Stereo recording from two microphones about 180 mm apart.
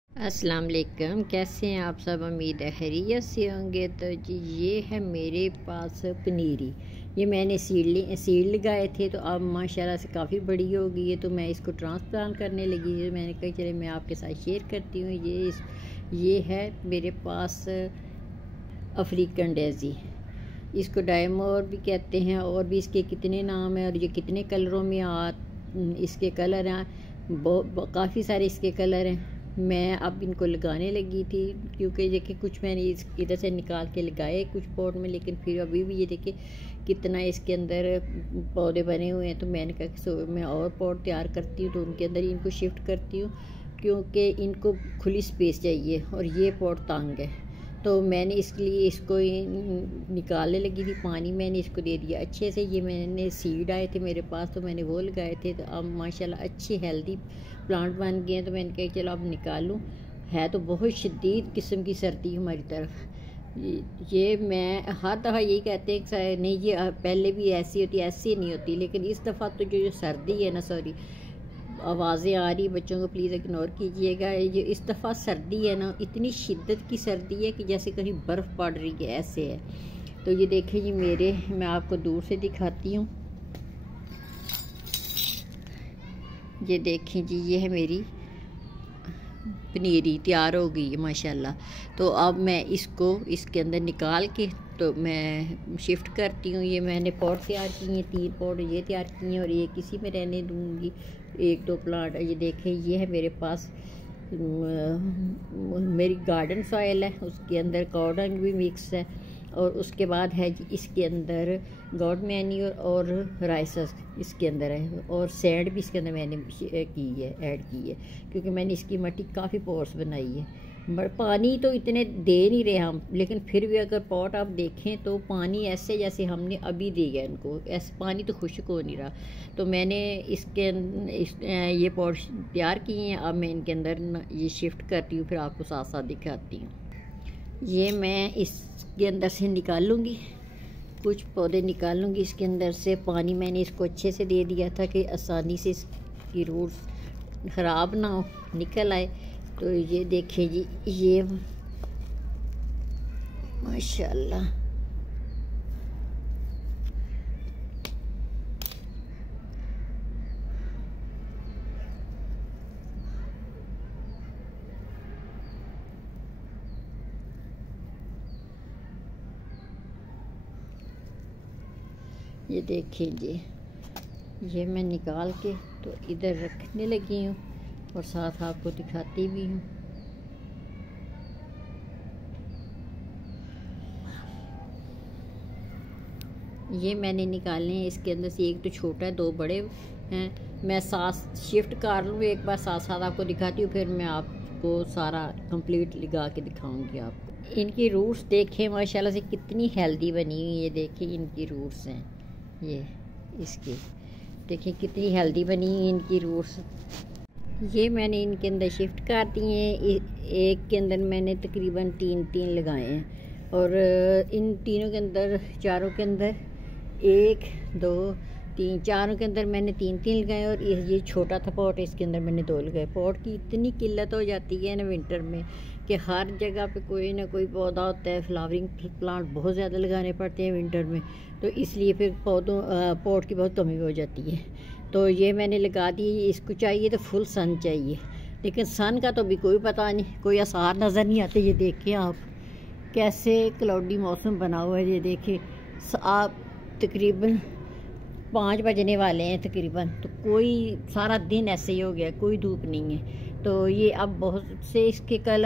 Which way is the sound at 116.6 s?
5° left (ahead or behind).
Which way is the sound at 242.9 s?
5° right (ahead or behind).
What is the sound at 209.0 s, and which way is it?
A woman's voice, 5° left (ahead or behind).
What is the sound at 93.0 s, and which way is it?
Speech, centre (ahead or behind).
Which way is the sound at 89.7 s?
Centre (ahead or behind).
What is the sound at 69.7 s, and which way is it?
A woman's voice, 10° right (ahead or behind).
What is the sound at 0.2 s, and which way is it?
A woman's voice, centre (ahead or behind).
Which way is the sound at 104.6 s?
10° left (ahead or behind).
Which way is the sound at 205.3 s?
20° right (ahead or behind).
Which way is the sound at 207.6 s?
Centre (ahead or behind).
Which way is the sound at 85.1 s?
40° right (ahead or behind).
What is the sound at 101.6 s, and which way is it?
Speech, 5° left (ahead or behind).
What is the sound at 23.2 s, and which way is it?
Speech, centre (ahead or behind).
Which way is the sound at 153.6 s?
Centre (ahead or behind).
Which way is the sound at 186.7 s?
Centre (ahead or behind).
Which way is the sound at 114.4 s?
5° left (ahead or behind).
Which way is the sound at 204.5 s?
5° right (ahead or behind).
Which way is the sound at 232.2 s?
5° left (ahead or behind).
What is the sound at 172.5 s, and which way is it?
Speech, centre (ahead or behind).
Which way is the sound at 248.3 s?
Centre (ahead or behind).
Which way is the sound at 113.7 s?
40° left (ahead or behind).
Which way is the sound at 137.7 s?
10° right (ahead or behind).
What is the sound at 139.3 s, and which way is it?
A woman's voice, 10° right (ahead or behind).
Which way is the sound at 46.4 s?
Centre (ahead or behind).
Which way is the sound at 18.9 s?
5° right (ahead or behind).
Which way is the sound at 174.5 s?
Centre (ahead or behind).